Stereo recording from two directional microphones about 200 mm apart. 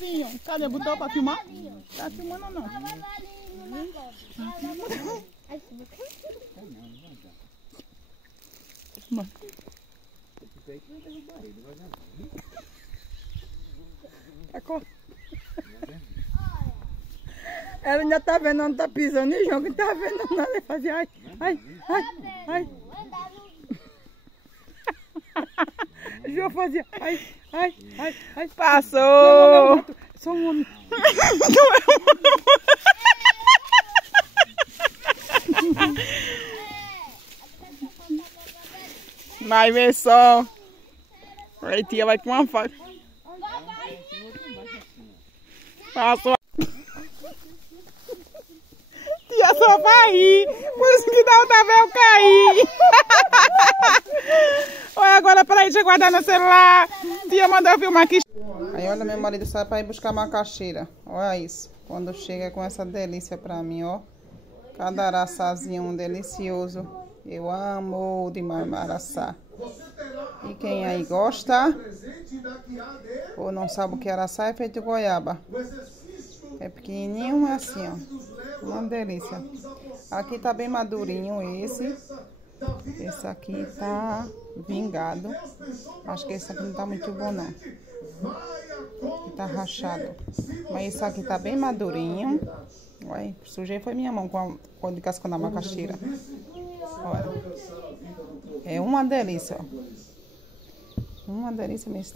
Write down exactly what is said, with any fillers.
Cadê? Botou pra filmar? Tá filmando ou não? Mano. Ela ainda tá vendo onde tá pisando e João que tá vendo nada. Ele fazia ai, ai, ai, ai. João fazia ai, ai, ai, ai. Passou! Só um homem. Não é um Mas vê só. Aí tia vai com uma faca. Passou. Tia só vai rir. Por isso que dá outra vez eu caí. Olha agora, peraí, deixa eu guardar no celular. Tia mandou eu filmar aqui. Aí olha, meu marido sai pra ir buscar macaxeira. Olha isso. Quando chega com essa delícia pra mim, ó. Cada araçazinho delicioso. Eu amo demais araçá. E quem aí gosta ou não sabe o que é araçá, é feito goiaba. É pequenininho assim, ó. Uma delícia. Aqui tá bem madurinho esse. Esse aqui tá vingado. Acho que esse aqui não tá muito bom, não. Tá rachado. Mas esse aqui tá bem madurinho. Olha, sujei foi minha mão com a de cascando a macaxeira. Olha. É uma delícia, ó. Uma delícia mesmo.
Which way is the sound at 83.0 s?
5° right (ahead or behind).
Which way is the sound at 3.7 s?
10° left (ahead or behind).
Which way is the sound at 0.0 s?
25° left (ahead or behind).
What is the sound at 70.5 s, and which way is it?
A woman's voice, centre (ahead or behind).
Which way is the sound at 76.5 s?
Centre (ahead or behind).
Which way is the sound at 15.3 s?
5° left (ahead or behind).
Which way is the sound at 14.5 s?
5° left (ahead or behind).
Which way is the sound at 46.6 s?
20° left (ahead or behind).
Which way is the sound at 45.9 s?
5° left (ahead or behind).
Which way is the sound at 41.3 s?
10° left (ahead or behind).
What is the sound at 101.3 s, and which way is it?
Speech, centre (ahead or behind).